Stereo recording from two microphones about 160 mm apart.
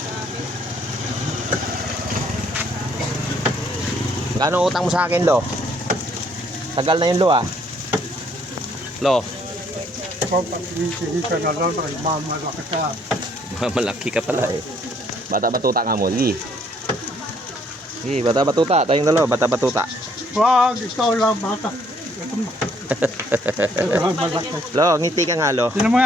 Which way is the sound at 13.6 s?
5° right (ahead or behind).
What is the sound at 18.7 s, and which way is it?
Speech, 40° right (ahead or behind).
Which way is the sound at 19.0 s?
20° right (ahead or behind).